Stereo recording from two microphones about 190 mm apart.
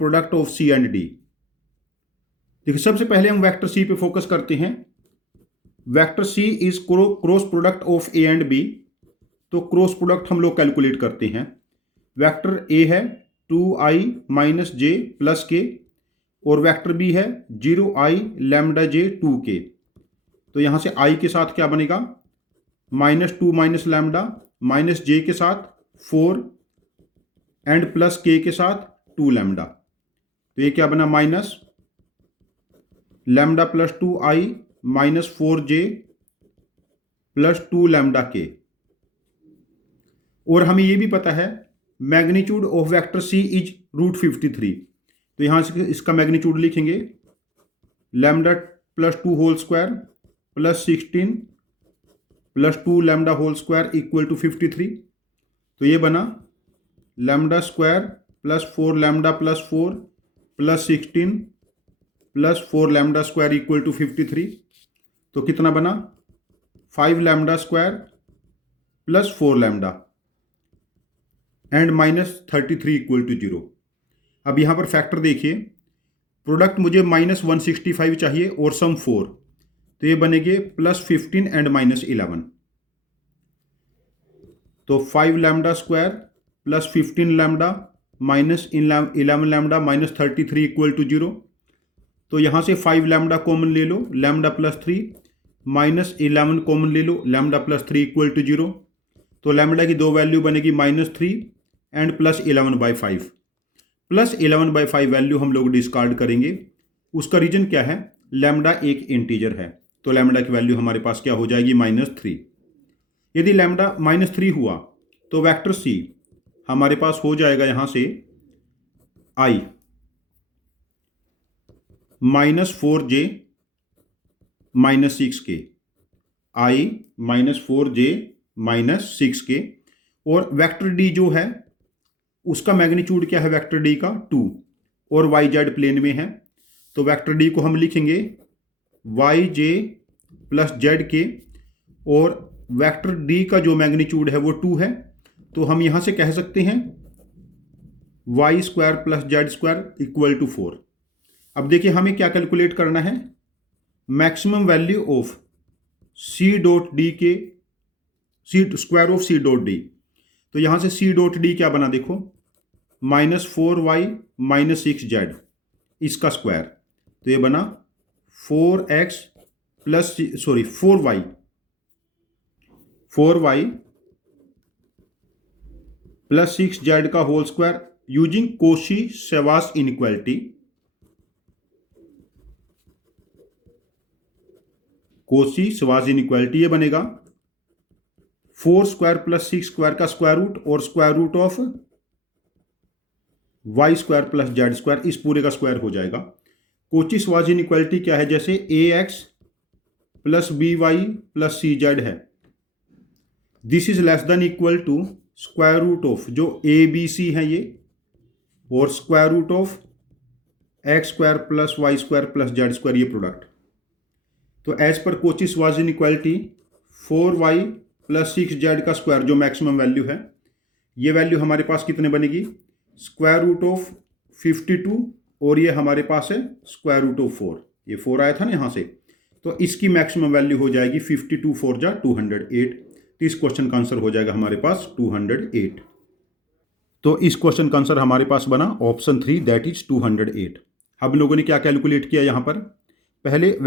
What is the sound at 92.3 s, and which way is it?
A man's voice, 40° left (ahead or behind).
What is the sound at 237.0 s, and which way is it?
Speech, 30° left (ahead or behind).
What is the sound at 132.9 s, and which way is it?
Speech, 40° left (ahead or behind).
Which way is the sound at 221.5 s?
45° left (ahead or behind).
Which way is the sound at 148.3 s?
40° left (ahead or behind).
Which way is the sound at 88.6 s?
40° left (ahead or behind).